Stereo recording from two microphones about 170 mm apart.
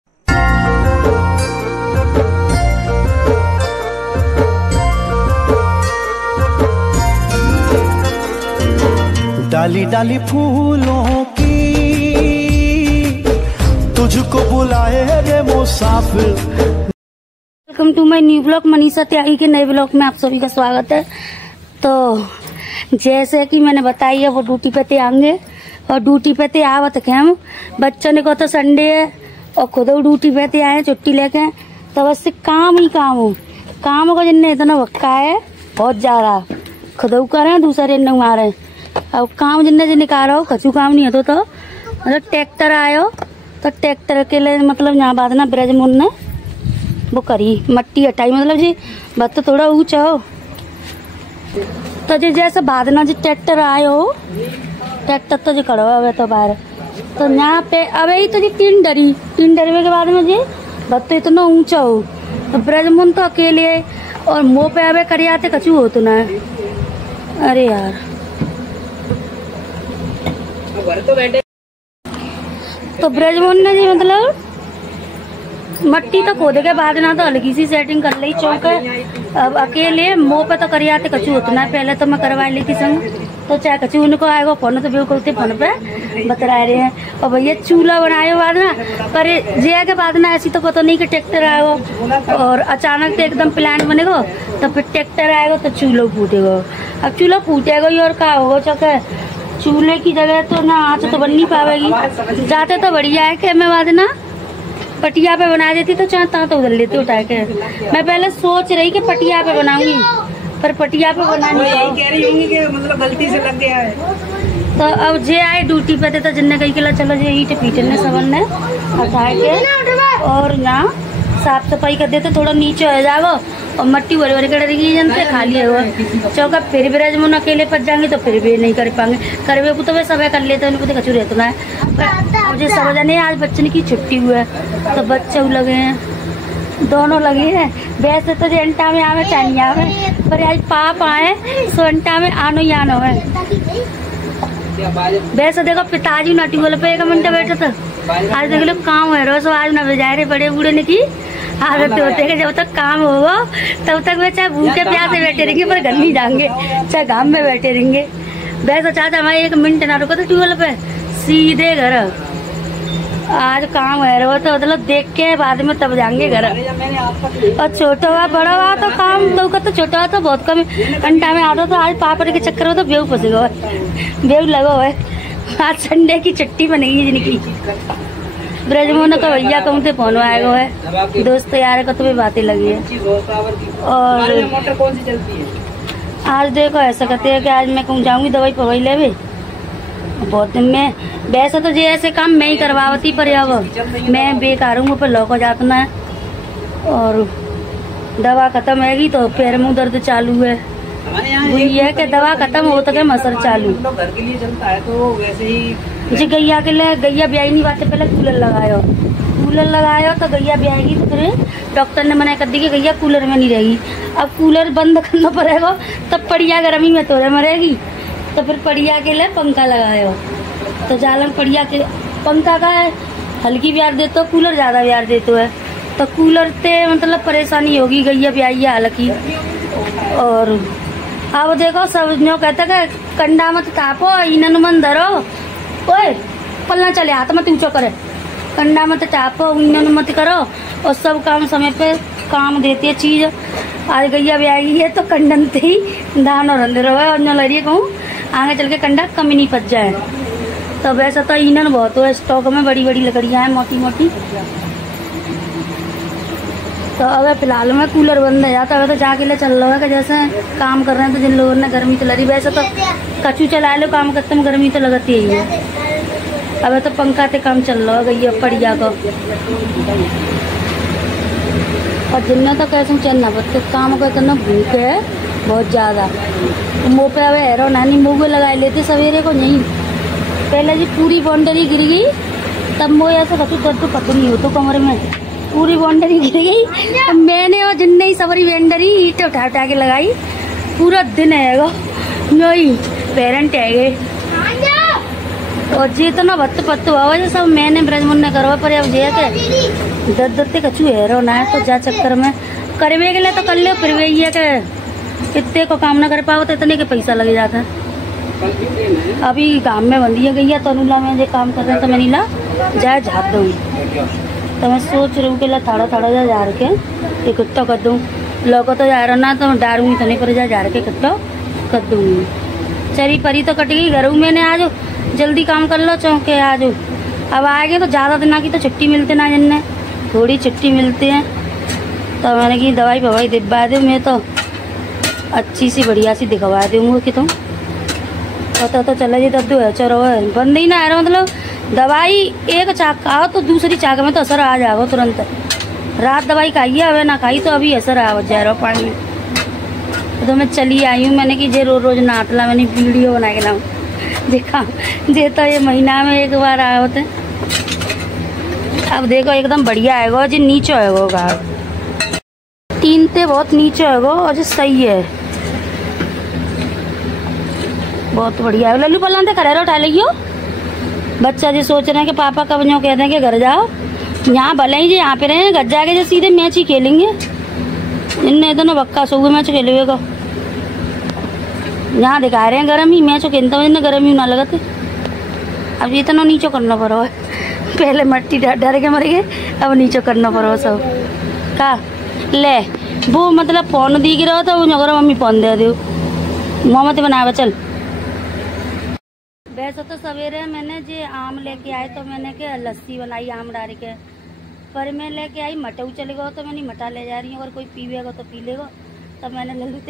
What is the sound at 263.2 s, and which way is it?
A woman's voice, 5° left (ahead or behind).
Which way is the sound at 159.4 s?
Centre (ahead or behind).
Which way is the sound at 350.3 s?
Centre (ahead or behind).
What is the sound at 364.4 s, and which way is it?
A woman's voice, 5° left (ahead or behind).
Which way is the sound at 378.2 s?
5° right (ahead or behind).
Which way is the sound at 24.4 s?
15° left (ahead or behind).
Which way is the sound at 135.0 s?
10° left (ahead or behind).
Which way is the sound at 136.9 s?
10° left (ahead or behind).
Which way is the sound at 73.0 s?
10° left (ahead or behind).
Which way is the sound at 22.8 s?
10° left (ahead or behind).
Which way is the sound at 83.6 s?
10° left (ahead or behind).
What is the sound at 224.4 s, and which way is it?
A woman's voice, 15° left (ahead or behind).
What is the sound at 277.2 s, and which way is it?
A woman's voice, 20° left (ahead or behind).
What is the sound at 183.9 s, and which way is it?
A woman's voice, 5° left (ahead or behind).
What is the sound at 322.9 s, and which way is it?
A woman's voice, 5° left (ahead or behind).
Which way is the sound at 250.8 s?
10° left (ahead or behind).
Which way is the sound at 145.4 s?
5° left (ahead or behind).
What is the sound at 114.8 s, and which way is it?
A woman's voice, centre (ahead or behind).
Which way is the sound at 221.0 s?
45° left (ahead or behind).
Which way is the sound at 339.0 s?
Centre (ahead or behind).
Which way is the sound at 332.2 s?
5° right (ahead or behind).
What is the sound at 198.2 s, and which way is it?
A woman's voice, 5° left (ahead or behind).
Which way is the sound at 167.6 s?
10° left (ahead or behind).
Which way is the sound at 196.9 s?
15° left (ahead or behind).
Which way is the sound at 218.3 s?
45° left (ahead or behind).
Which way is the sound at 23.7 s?
5° left (ahead or behind).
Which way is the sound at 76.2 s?
10° left (ahead or behind).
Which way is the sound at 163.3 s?
10° left (ahead or behind).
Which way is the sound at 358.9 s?
5° right (ahead or behind).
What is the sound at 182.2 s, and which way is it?
A woman's voice, 10° left (ahead or behind).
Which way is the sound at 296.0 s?
10° left (ahead or behind).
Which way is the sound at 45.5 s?
5° left (ahead or behind).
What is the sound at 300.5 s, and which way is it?
A woman's voice, 10° left (ahead or behind).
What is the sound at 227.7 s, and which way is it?
Speech, 5° left (ahead or behind).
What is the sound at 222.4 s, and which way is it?
Speech, 25° left (ahead or behind).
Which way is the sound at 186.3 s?
Centre (ahead or behind).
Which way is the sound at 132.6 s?
10° left (ahead or behind).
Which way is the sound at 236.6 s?
15° left (ahead or behind).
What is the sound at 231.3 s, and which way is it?
A woman's voice, 15° left (ahead or behind).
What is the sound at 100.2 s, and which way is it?
A woman's voice, centre (ahead or behind).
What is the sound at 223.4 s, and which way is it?
A woman's voice, 35° left (ahead or behind).